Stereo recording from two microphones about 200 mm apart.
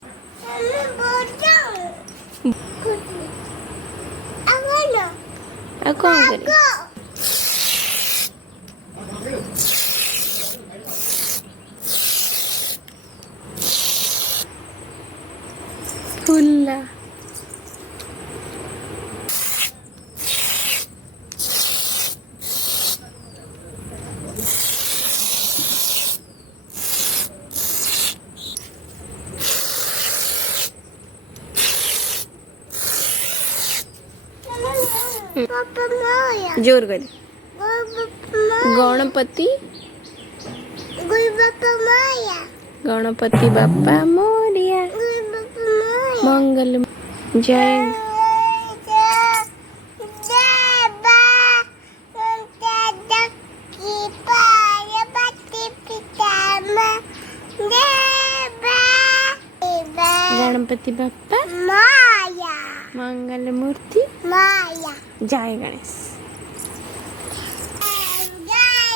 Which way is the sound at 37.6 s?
20° left (ahead or behind).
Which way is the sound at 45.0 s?
20° left (ahead or behind).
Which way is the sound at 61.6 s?
10° left (ahead or behind).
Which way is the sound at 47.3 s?
5° left (ahead or behind).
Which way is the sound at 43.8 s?
15° left (ahead or behind).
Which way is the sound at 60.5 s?
25° right (ahead or behind).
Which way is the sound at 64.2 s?
15° left (ahead or behind).